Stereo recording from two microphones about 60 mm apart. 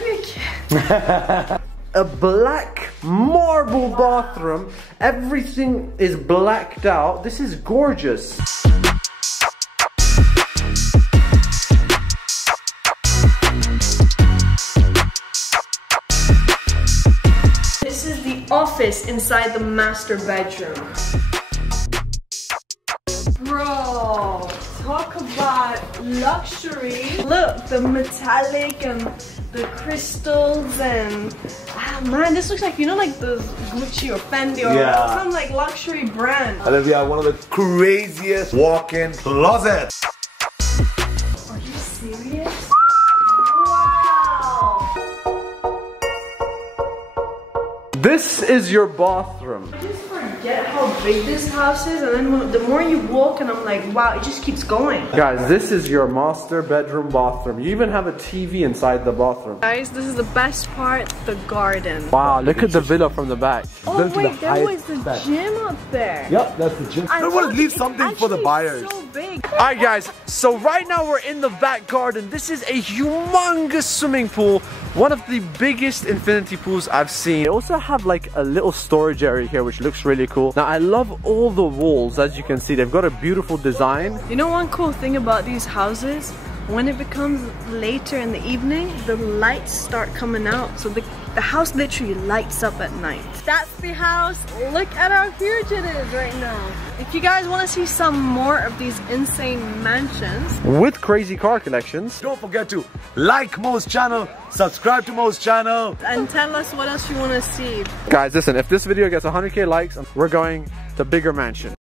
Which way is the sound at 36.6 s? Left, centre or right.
Right.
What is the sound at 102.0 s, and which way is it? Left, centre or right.
Speech, right.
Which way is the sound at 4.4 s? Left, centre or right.
Centre.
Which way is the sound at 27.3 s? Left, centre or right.
Centre.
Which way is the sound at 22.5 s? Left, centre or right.
Centre.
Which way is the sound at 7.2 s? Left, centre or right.
Right.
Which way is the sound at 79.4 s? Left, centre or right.
Right.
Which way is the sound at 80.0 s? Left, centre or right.
Centre.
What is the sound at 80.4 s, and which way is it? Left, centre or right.
Speech, right.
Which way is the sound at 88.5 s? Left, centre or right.
Right.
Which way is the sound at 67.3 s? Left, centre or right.
Left.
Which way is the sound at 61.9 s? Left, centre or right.
Centre.